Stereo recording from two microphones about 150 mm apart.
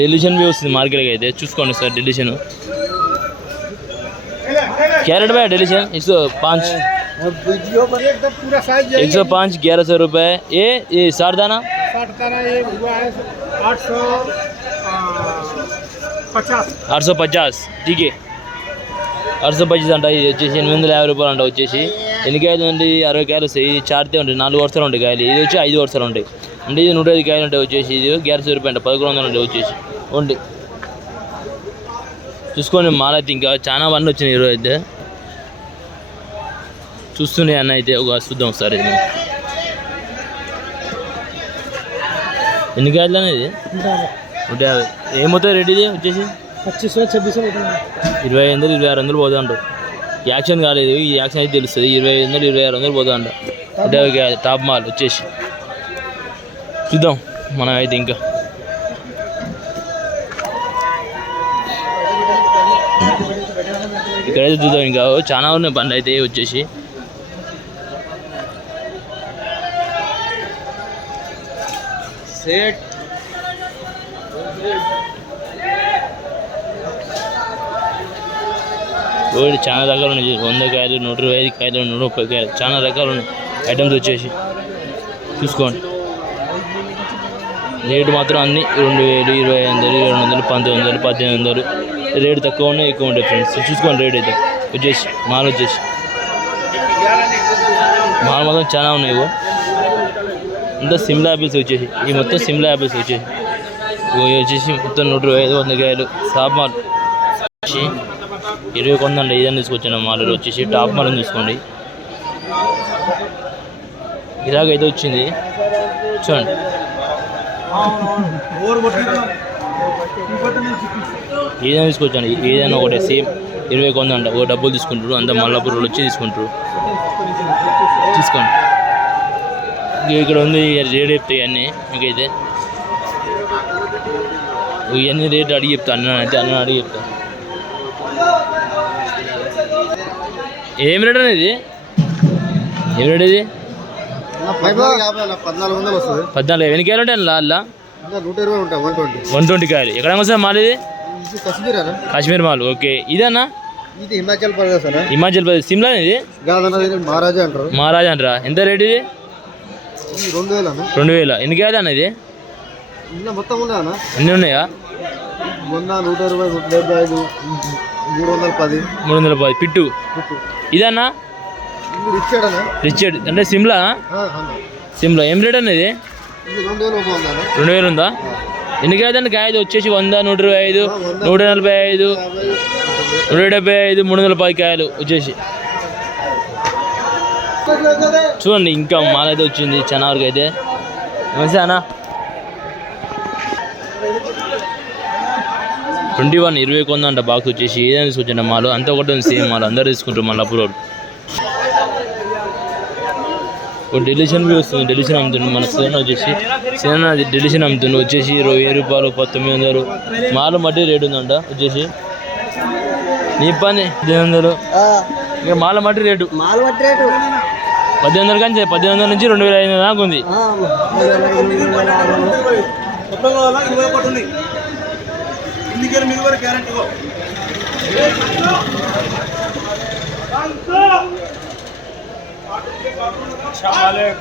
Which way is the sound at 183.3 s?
10° right (ahead or behind).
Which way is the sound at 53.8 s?
10° right (ahead or behind).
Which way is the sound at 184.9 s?
30° right (ahead or behind).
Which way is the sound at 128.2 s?
25° right (ahead or behind).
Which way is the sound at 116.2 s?
Centre (ahead or behind).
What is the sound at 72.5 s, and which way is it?
Speech, 60° left (ahead or behind).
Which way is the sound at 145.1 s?
10° left (ahead or behind).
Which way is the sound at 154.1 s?
90° left.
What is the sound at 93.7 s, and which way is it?
Speech, 15° right (ahead or behind).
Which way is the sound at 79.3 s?
10° right (ahead or behind).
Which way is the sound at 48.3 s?
45° right (ahead or behind).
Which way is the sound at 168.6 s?
20° right (ahead or behind).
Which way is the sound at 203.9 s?
20° right (ahead or behind).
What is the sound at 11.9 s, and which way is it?
Speech, 80° right.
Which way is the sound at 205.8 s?
40° right (ahead or behind).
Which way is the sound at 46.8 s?
90° right.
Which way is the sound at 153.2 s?
25° right (ahead or behind).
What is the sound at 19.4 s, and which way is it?
Speech, 5° right (ahead or behind).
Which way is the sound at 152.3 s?
25° right (ahead or behind).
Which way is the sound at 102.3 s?
5° right (ahead or behind).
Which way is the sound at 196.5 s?
30° right (ahead or behind).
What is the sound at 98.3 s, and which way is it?
Speech, 15° right (ahead or behind).